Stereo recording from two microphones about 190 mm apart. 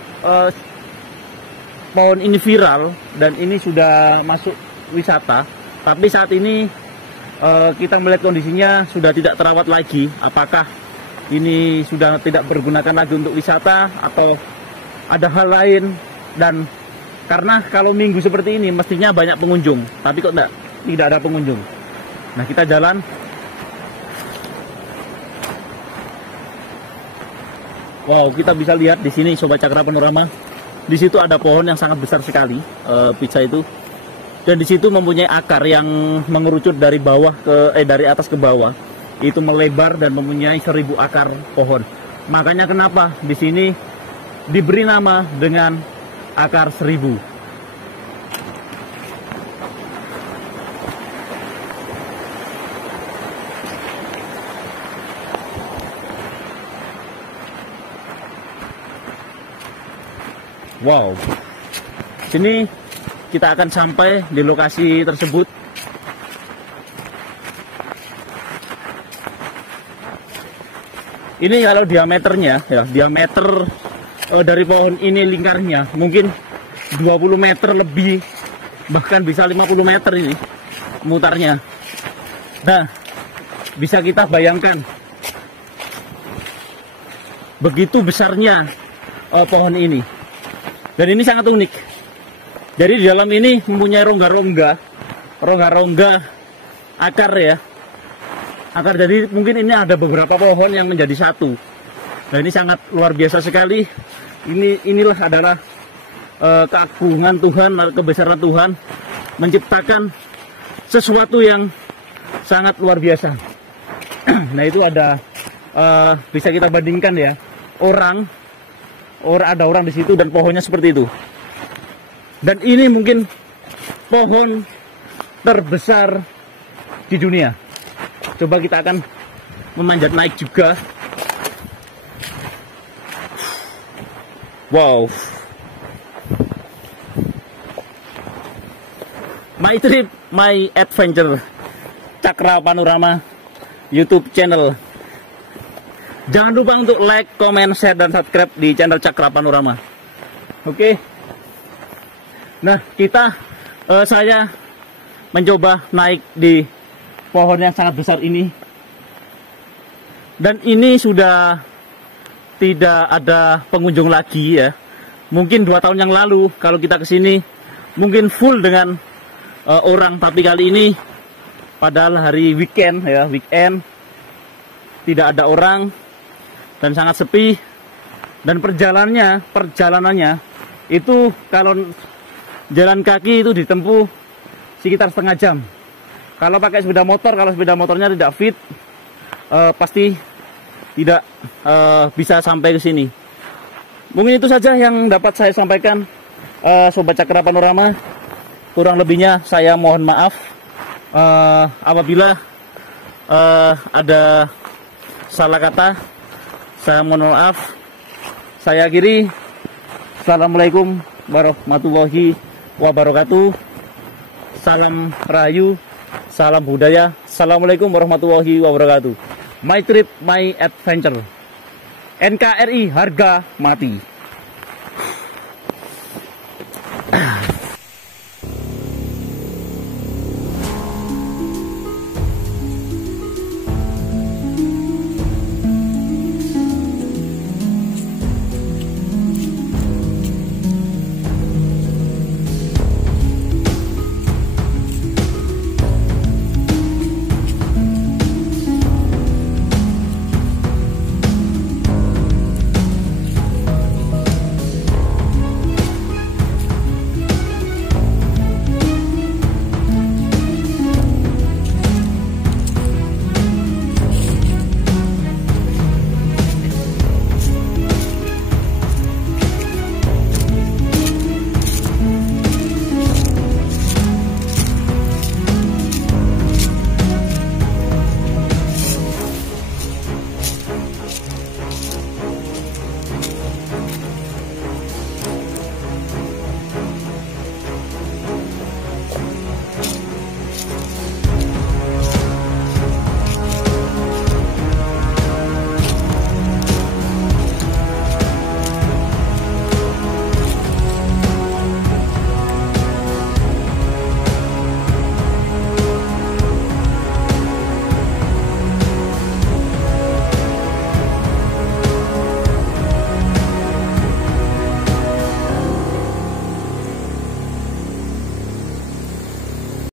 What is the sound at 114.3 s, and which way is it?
A man's voice, 70° left (ahead or behind).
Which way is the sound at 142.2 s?
65° left (ahead or behind).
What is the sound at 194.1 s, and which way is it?
A man's voice, 75° left (ahead or behind).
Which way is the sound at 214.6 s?
85° left.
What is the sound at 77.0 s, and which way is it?
A man's voice, 70° left (ahead or behind).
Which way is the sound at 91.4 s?
90° left.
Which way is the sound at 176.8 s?
90° left.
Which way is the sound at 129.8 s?
90° left.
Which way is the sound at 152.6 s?
70° left (ahead or behind).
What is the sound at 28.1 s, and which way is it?
Speech, 90° left.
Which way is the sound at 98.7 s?
90° left.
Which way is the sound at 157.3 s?
50° left (ahead or behind).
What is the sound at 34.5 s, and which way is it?
A man's voice, 90° left.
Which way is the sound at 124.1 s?
85° left.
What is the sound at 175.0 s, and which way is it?
Speech, 75° left (ahead or behind).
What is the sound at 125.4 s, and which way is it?
A man's voice, 70° left (ahead or behind).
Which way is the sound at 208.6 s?
70° left (ahead or behind).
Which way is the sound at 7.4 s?
60° left (ahead or behind).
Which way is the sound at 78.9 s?
90° left.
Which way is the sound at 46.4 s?
80° left.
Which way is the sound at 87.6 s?
90° left.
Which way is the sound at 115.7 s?
70° left (ahead or behind).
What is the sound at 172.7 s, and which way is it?
Speech, 55° left (ahead or behind).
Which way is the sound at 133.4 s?
90° left.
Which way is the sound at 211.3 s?
70° left (ahead or behind).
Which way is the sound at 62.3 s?
90° left.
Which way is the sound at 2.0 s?
70° left (ahead or behind).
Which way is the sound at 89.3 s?
80° left.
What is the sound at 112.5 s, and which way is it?
A man's voice, 75° left (ahead or behind).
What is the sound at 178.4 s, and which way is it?
Speech, 80° left.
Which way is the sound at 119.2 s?
55° left (ahead or behind).